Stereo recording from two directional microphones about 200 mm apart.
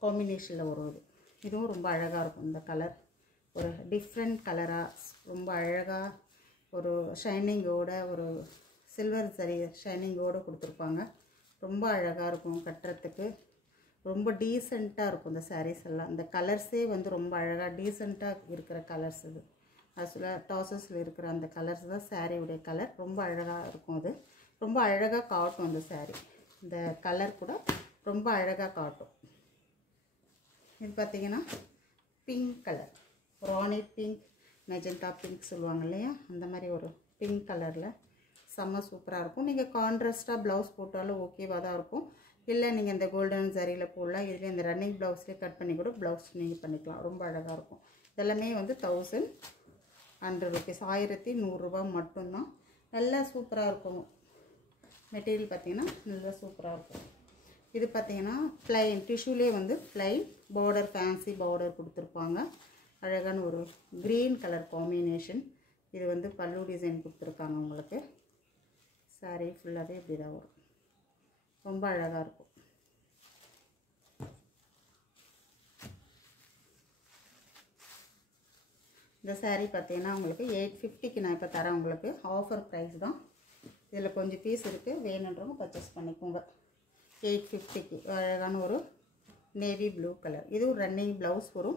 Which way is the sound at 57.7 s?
45° left (ahead or behind).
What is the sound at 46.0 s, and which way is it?
Speech, 45° left (ahead or behind).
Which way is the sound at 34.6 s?
50° left (ahead or behind).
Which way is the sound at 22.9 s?
45° left (ahead or behind).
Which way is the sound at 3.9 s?
45° left (ahead or behind).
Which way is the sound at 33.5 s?
35° left (ahead or behind).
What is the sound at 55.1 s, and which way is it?
Speech, 45° left (ahead or behind).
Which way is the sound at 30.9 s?
45° left (ahead or behind).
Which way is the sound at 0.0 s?
45° left (ahead or behind).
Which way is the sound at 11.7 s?
50° left (ahead or behind).